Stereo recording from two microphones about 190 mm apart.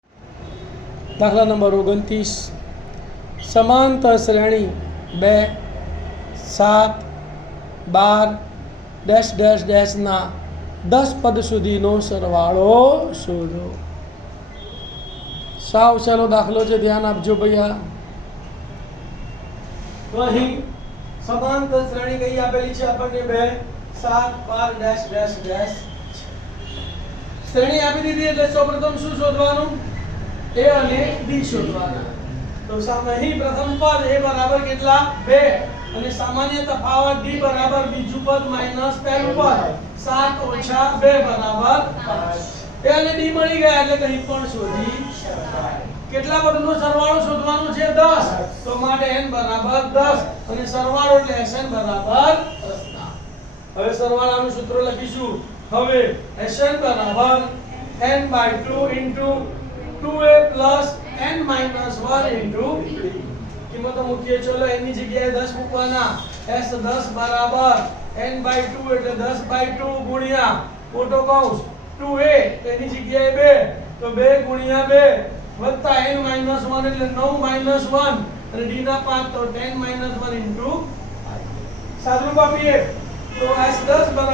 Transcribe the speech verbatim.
દાખલા નંબર ઓગણત્રીસ, સમાંતર શ્રેણી બે સાત બાર ડેશ ડેશ ડેશના દસ પદ સુધીનો સરવાળો શોધો. સાવ સહેલો દાખલો છે, ધ્યાન આપજો ભૈયા. તો અહીં સમાંતર શ્રેણી કઈ આપેલી છે આપણને? બે સાત બાર ડેશ ડેશ ડેશ શ્રેણી આપી દીધી એટલે સૌપ્રથમ શું શોધવાનું? એ અને બી શોધવાના. તો સામે અહીં પ્રથમ પદ એ બરાબર કેટલા? બે, અને સામાન્ય તફાવત ડી બરાબર બીજું પદ માઈનસ પહેલું પદ. સાત ઓછા બે બરાબર પાંચ. એ અને ડી મળી ગયા એટલે કંઈ પણ શોધી શકાય. કેટલા પદનો સરવાળો શોધવાનો છે? દસ. તો માટે n બરાબર દસ અને સરવાળો એટલે sn બરાબર દસ. હવે સરવાળાનું સૂત્ર લખીશું. હવે sn બરાબર n by two into two a plus n minus one into b. કિંમતો મૂકીએ. ચલો n ની જગ્યાએ દસ મૂકવાના. s દસ બરાબર n બાય ટુ એટલે દસ બાય ટુ ગુણ્યા મોટો કૌંસ ટુ a એની જગ્યાએ બે, તો બે ગુણ્યા બે વત્તા n માઈનસ વન એટલે નવ માઈનસ વન અને d ના પાંચ તો ટેન માઈનસ વન ઇન્ટુ સાદુરૂપ આપીએ તો s દસ બરાબર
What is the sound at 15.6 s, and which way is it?
A man's voice, 30° left (ahead or behind).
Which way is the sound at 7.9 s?
25° left (ahead or behind).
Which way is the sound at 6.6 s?
25° left (ahead or behind).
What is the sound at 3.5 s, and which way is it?
A man's voice, 25° left (ahead or behind).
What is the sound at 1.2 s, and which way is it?
A man's voice, 25° left (ahead or behind).